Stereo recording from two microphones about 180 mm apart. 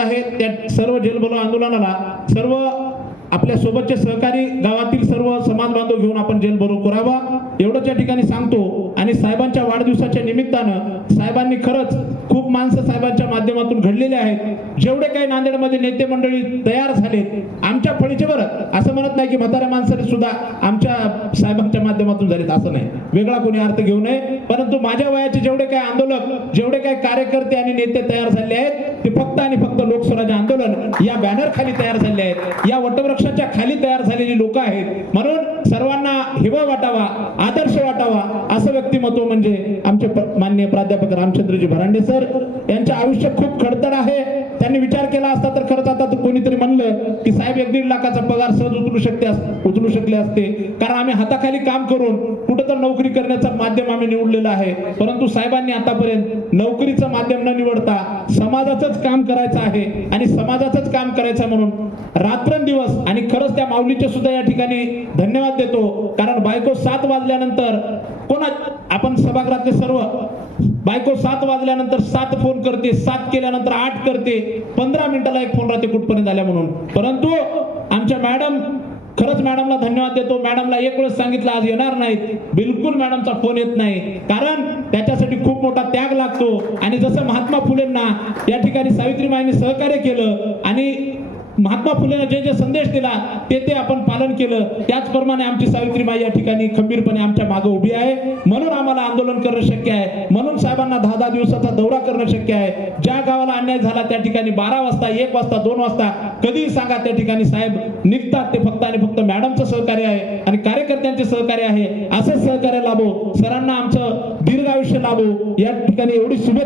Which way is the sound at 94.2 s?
40° left (ahead or behind).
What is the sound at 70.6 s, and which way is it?
A man's voice, 40° left (ahead or behind).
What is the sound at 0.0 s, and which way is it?
A man's voice, 45° left (ahead or behind).